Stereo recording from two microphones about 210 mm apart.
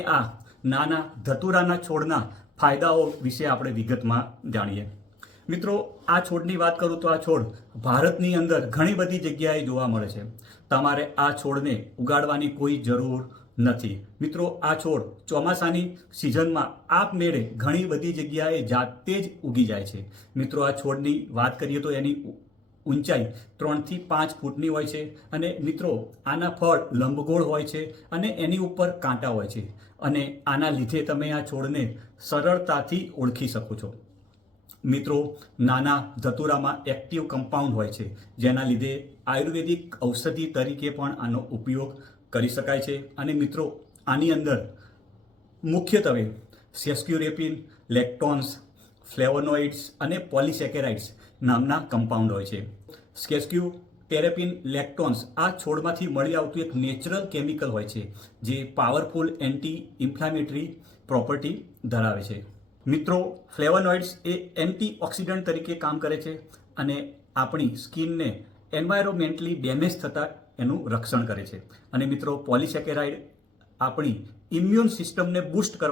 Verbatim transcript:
આ નાના ધતુરાના છોડના ફાયદાઓ વિશે આપણે વિગતમાં જાણીએ. મિત્રો, આ છોડની વાત કરું તો આ છોડ ભારતની અંદર ઘણી બધી જગ્યાએ જોવા મળે છે. તમારે આ છોડને ઉગાડવાની કોઈ જરૂર નથી. મિત્રો, આ છોડ ચોમાસાની સિઝનમાં આપમેળે ઘણી બધી જગ્યાએ જાતે જ ઉગી જાય છે. મિત્રો, આ છોડની વાત કરીએ તો એની ઊંચાઈ ત્રણથી પાંચ ફૂટની હોય છે અને મિત્રો આના ફળ લંબગોળ હોય છે અને એની ઉપર કાંટા હોય છે અને આના લીધે તમે આ છોડને સરળતાથી ઓળખી શકો છો. મિત્રો, નાના ધતુરામાં એક્ટિવ કમ્પાઉન્ડ હોય છે જેના લીધે આયુર્વેદિક ઔષધિ તરીકે પણ આનો ઉપયોગ કરી શકાય છે. અને મિત્રો, આની અંદર મુખ્યત્વે સેસ્ક્યુરેપિન, લેક્ટોન્સ, ફ્લેવોનોઇડ્સ અને પોલિસેકેરાઇડ્સ નામના કમ્પાઉન્ડ હોય છે. સ્કેસ્ક્યુ ટેરેપિન લેક્ટોન્સ આ છોડમાંથી મળી આવતું એક નેચરલ કેમિકલ હોય છે જે પાવરફુલ એન્ટી ઇન્ફ્લામેટરી પ્રોપર્ટી ધરાવે છે. મિત્રો, ફ્લેવોનોઇડ્સ એ એન્ટી ઓક્સિડન્ટ તરીકે કામ કરે છે અને આપણી સ્કિનને એન્વાયરોમેન્ટલી ડેમેજ થતાં એનું રક્ષણ કરે છે. અને મિત્રો, પોલિસેકેરાઇડ આપણી ઇમ્યુન સિસ્ટમને બૂસ્ટ કરવા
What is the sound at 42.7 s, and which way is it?
Speech, 25° right (ahead or behind).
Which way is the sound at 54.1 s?
25° right (ahead or behind).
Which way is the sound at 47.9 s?
25° right (ahead or behind).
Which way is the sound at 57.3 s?
25° right (ahead or behind).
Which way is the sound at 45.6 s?
25° right (ahead or behind).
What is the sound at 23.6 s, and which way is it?
Speech, 25° right (ahead or behind).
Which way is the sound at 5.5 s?
20° right (ahead or behind).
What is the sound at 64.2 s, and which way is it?
Speech, 20° right (ahead or behind).